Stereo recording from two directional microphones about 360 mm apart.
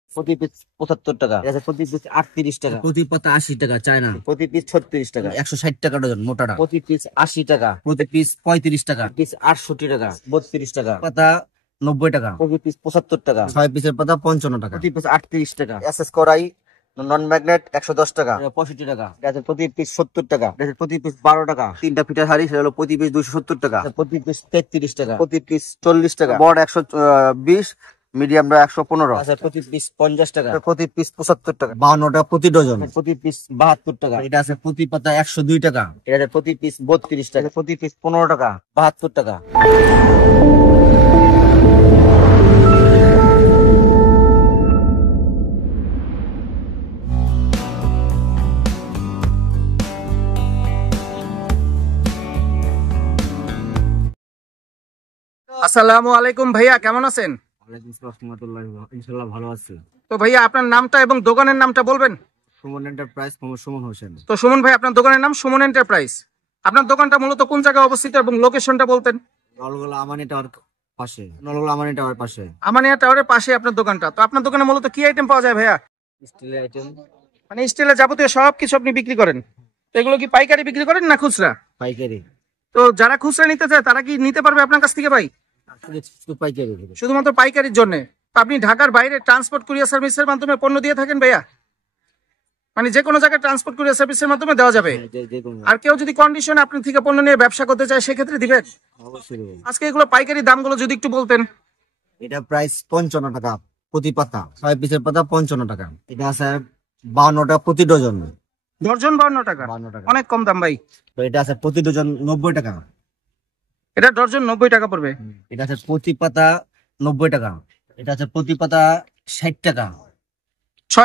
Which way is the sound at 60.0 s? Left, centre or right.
Centre.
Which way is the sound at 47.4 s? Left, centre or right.
Centre.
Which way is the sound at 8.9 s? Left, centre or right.
Left.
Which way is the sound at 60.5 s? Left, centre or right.
Centre.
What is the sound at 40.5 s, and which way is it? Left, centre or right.
Music, centre.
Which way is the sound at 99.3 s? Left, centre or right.
Centre.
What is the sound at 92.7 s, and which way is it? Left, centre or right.
Speech, centre.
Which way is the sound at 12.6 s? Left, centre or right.
Centre.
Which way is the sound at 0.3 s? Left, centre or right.
Centre.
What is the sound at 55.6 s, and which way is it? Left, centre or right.
Speech, centre.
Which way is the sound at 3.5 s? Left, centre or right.
Left.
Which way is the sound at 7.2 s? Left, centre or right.
Left.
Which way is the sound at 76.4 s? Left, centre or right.
Left.